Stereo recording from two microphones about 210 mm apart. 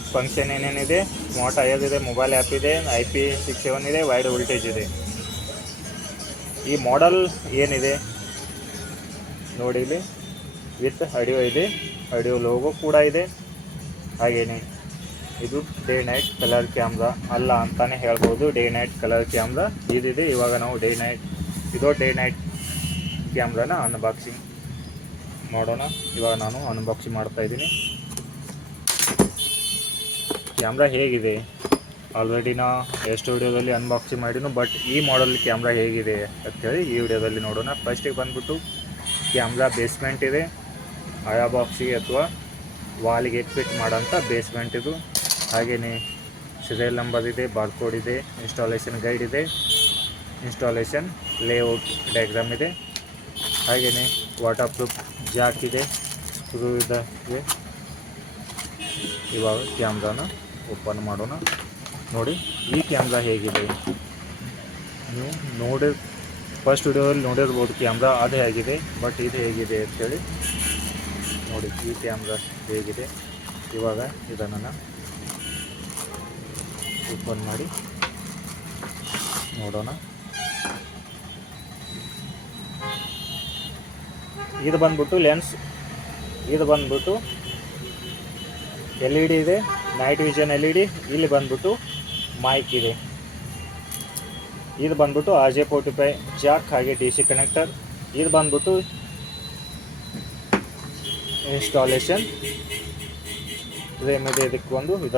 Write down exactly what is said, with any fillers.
Function ಏನೇನಿದೆ, smart I S ಇದೆ, mobile app ಇದೆ, ಐ ಪಿ ಸಿಕ್ಸ್ ಸೆವೆನ್ ಇದೆ, ವೈಡ್ ವೋಲ್ಟೇಜ್ ಇದೆ. ಈ ಮಾಡೆಲ್ ಏನಿದೆ ನೋಡಿ ಇಲ್ಲಿ ವಿತ್ ಆಡಿಯೋ ಇದೆ, ಆಡಿಯೋ ಲೋಗೋ ಕೂಡ ಇದೆ. ಹಾಗೇನೆ ಇದು ಡೇ ನೈಟ್ ಕಲರ್ ಕ್ಯಾಮ್ರಾ ಅಲ್ಲ ಅಂತಲೇ ಹೇಳ್ಬೋದು. ಡೇ ನೈಟ್ ಕಲರ್ ಕ್ಯಾಮ್ರಾ ಇದಿದೆ. ಇವಾಗ ನಾವು ಡೇ ನೈಟ್ ಇದು ಡೇ ನೈಟ್ ಕ್ಯಾಮ್ರಾನ ಅನ್ಬಾಕ್ಸಿಂಗ್ ಮಾಡೋಣ. ಇವಾಗ ನಾನು ಅನ್ಬಾಕ್ಸಿಂಗ್ ಮಾಡ್ತಾಯಿದ್ದೀನಿ. ಕ್ಯಾಮ್ರಾ ಹೇಗಿದೆ ಆಲ್ರೆಡಿ ನಾ ಎಷ್ಟು ವಿಡಿಯೋದಲ್ಲಿ ಅನ್ಬಾಕ್ಸಿಂಗ್ ಮಾಡಿನೋ, ಬಟ್ ಈ ಮಾಡೆಲ್ ಕ್ಯಾಮ್ರಾ ಹೇಗಿದೆ ಅಂಥೇಳಿ ಈ ವಿಡಿಯೋದಲ್ಲಿ ನೋಡೋಣ. ಫಸ್ಟಿಗೆ ಬಂದುಬಿಟ್ಟು ಕ್ಯಾಮ್ರಾ ಬೇಸ್ಮೆಂಟ್ ಇದೆ, ಆಯಾ ಬಾಕ್ಸಿಗೆ ಅಥವಾ ವಾಲಿಗೆ ಫಿಟ್ ಮಾಡೋಂಥ ಬೇಸ್ಮೆಂಟ್ ಇದು. ಹಾಗೆಯೇ ಸೀರಿಯಲ್ ನಂಬರ್ ಇದೆ, ಬಾರ್ಕೋಡ್ ಇದೆ, ಇನ್ಸ್ಟಾಲೇಷನ್ ಗೈಡ್ ಇದೆ, ಇನ್ಸ್ಟಾಲೇಷನ್ ಲೇಔಟ್ ಡಯಾಗ್ರಾಮ್ ಇದೆ. ಹಾಗೆಯೇ ವಾಟರ್ ಪ್ರೂಫ್ ಜಾಕ್ ಇದೆ, ಸ್ಕ್ರೂ ಇದೆ. ಇವಾಗ ಕ್ಯಾಮ್ರಾನ ಓಪನ್ ಮಾಡೋಣ. ನೋಡಿ ಈ ಕ್ಯಾಮ್ರಾ ಹೇಗಿದೆ ನೀವು ನೋಡಿ ಫಸ್ಟ್ ವಿಡಿಯೋದಲ್ಲಿ ನೋಡಿರ್ಬೋದು ಕ್ಯಾಮ್ರಾ ಅದೇ ಆಗಿದೆ, ಬಟ್ ಇದು ಹೇಗಿದೆ ಅಂಥೇಳಿ ನೋಡಿ. ಈ ಕ್ಯಾಮ್ರಾ ಹೇಗಿದೆ ಇವಾಗ ಇದನ್ನು ಓಪನ್ ಮಾಡಿ ನೋಡೋಣ. ಇದು ಬಂದ್ಬಿಟ್ಟು ಲೆನ್ಸ್, ಇದು ಬಂದ್ಬಿಟ್ಟು ಎಲ್ ಇ ಡಿ ಇದೆ, night vision L E D. ಇಲ್ಲಿ ಬಂದ್ಬಿಟ್ಟು ಮೈಕ್ ಇದೆ. ಇದು ಬಂದ್ಬಿಟ್ಟು R J forty five Jack, ಹಾಗೆ ಡಿ ಸಿ ಕನೆಕ್ಟರ್. ಇದು ಬಂದ್ಬಿಟ್ಟು ಇನ್ಸ್ಟಾಲೇಷನ್ ಫ್ರೇಮ್ ಇದೆ, ಇದಕ್ಕೆ ಒಂದು ಇದು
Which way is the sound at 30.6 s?
25° left (ahead or behind).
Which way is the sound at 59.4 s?
20° left (ahead or behind).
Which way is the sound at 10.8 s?
15° left (ahead or behind).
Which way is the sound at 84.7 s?
20° left (ahead or behind).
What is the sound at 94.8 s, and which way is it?
Speech, 20° left (ahead or behind).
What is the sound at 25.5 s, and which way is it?
Speech, 35° left (ahead or behind).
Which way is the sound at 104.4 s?
20° left (ahead or behind).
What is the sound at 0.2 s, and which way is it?
Speech, 10° left (ahead or behind).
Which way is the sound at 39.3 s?
15° left (ahead or behind).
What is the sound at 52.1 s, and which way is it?
Speech, 20° left (ahead or behind).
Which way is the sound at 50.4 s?
15° left (ahead or behind).